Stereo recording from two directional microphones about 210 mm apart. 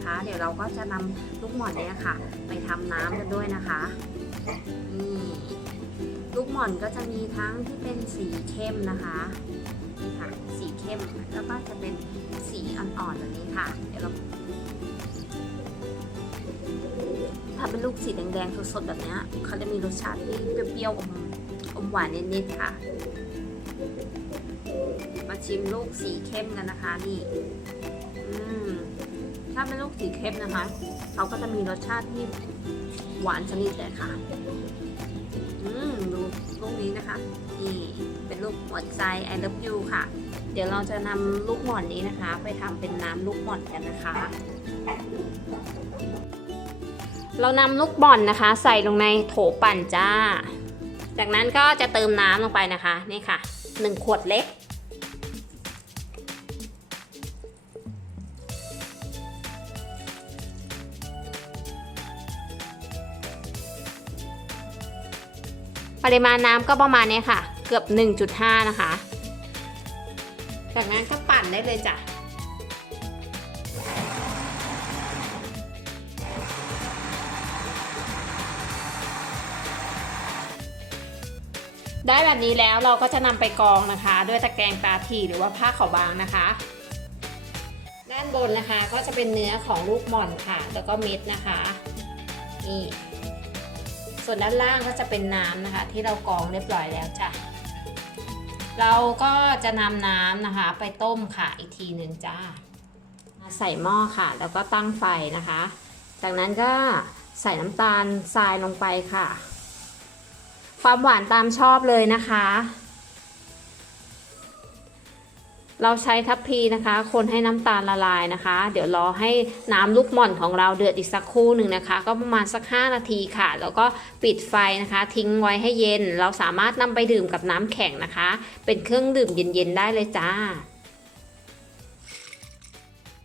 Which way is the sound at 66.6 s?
Centre (ahead or behind).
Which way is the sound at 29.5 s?
5° left (ahead or behind).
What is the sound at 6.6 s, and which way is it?
Speech, centre (ahead or behind).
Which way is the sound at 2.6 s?
Centre (ahead or behind).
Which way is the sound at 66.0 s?
Centre (ahead or behind).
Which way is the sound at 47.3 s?
20° left (ahead or behind).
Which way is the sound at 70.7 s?
25° right (ahead or behind).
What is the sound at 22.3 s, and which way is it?
Speech, 5° left (ahead or behind).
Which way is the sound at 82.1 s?
25° right (ahead or behind).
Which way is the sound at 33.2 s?
Centre (ahead or behind).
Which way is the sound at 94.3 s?
30° right (ahead or behind).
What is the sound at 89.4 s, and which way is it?
Speech, 30° right (ahead or behind).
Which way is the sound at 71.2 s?
40° right (ahead or behind).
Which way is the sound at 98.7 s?
30° right (ahead or behind).